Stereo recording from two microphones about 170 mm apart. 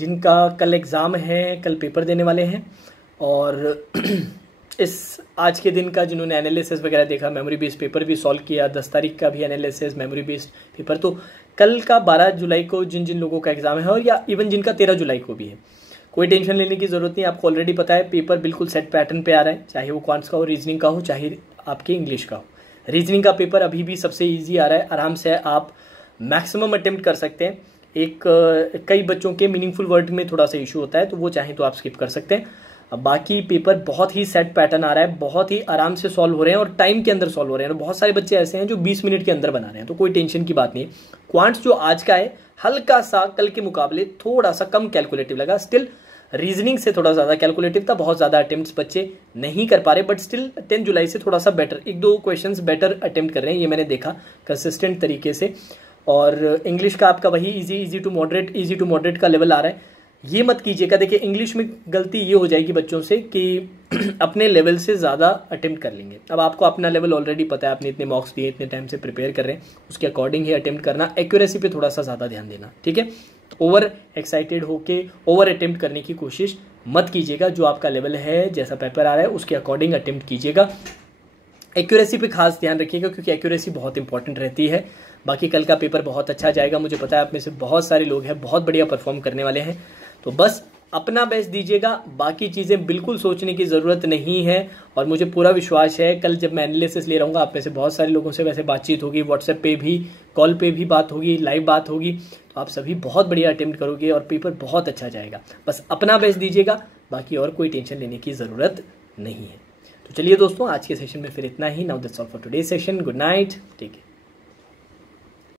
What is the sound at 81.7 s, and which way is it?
Speech, 15° left (ahead or behind).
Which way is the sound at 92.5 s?
20° left (ahead or behind).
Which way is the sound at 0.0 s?
20° left (ahead or behind).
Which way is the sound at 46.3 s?
15° left (ahead or behind).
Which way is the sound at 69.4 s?
15° left (ahead or behind).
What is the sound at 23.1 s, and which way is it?
Speech, 15° left (ahead or behind).